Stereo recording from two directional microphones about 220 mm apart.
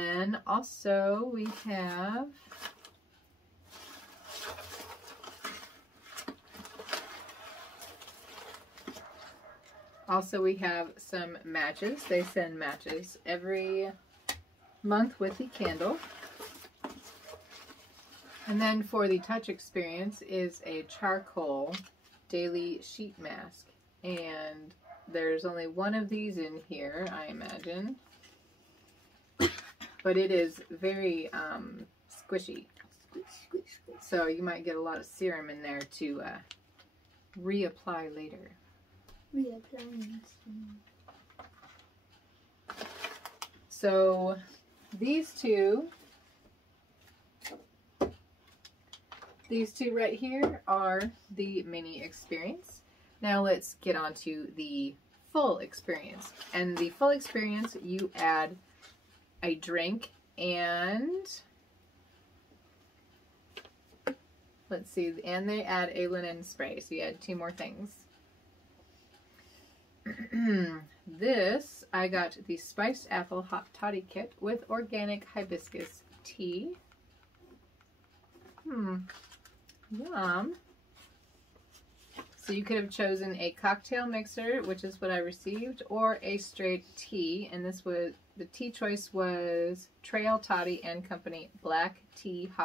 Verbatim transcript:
And also we have also we have some matches. They send matches every month with the candle. And then for the touch experience is a charcoal daily sheet mask. And there's only one of these in here, I imagine. But it is very um, squishy. So you might get a lot of serum in there to uh, reapply later. Reapply. So these two, these two right here are the mini experience. Now let's get on to the full experience. And the full experience, you add a drink and let's see, and they add a linen spray. So you add two more things. This, I got the Spiced Apple Hot Toddy Kit with organic hibiscus tea. Hmm. Yum. So you could have chosen a cocktail mixer, which is what I received, or a straight tea. And this was, the tea choice was Trail Toddy and Company Black Tea Hot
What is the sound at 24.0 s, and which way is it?
Speech, 5° left (ahead or behind).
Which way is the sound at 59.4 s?
5° left (ahead or behind).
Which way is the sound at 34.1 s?
10° left (ahead or behind).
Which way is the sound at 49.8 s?
5° right (ahead or behind).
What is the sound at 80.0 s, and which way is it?
Speech, centre (ahead or behind).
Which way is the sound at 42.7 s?
Centre (ahead or behind).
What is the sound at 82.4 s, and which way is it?
Speech, centre (ahead or behind).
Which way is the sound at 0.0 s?
5° left (ahead or behind).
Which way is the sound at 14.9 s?
5° left (ahead or behind).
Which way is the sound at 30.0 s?
5° left (ahead or behind).